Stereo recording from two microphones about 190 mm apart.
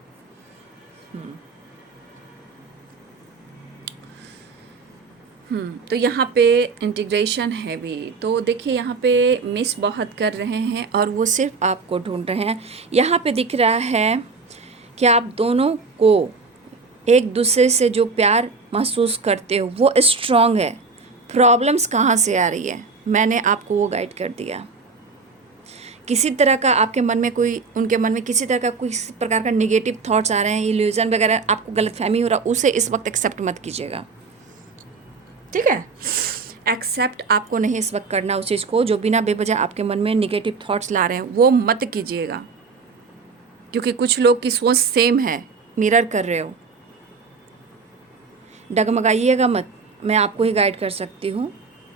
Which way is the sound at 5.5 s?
60° right (ahead or behind).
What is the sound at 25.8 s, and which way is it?
A woman's voice, 35° right (ahead or behind).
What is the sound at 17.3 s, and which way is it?
A woman's voice, 35° right (ahead or behind).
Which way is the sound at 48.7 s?
35° right (ahead or behind).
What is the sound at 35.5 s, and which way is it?
A woman's voice, 45° right (ahead or behind).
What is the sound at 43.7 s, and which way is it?
Speech, 60° right (ahead or behind).